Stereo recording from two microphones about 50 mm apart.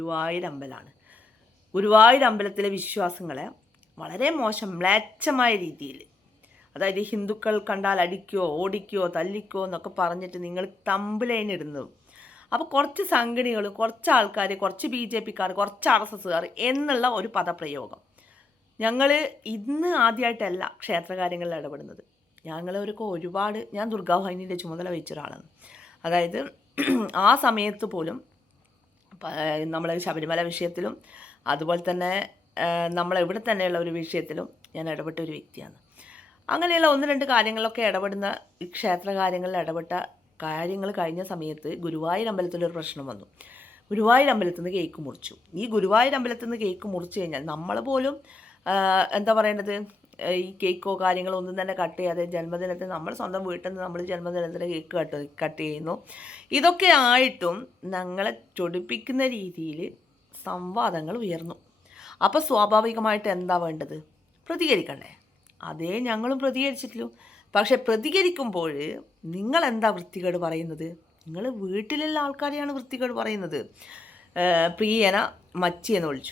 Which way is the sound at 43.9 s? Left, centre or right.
Right.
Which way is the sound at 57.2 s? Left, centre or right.
Centre.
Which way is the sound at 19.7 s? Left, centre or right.
Right.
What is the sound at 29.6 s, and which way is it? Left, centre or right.
A woman's voice, right.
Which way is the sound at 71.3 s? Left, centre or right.
Right.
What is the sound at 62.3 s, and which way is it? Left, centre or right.
A woman's voice, right.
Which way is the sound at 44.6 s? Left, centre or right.
Right.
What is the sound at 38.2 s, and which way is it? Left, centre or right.
Speech, right.